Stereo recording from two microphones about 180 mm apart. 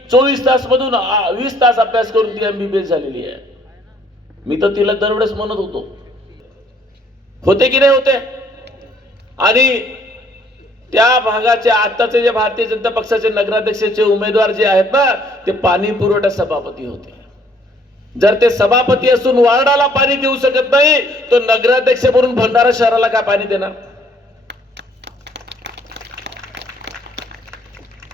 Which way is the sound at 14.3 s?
20° right (ahead or behind).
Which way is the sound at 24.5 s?
70° right (ahead or behind).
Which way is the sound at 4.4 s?
25° right (ahead or behind).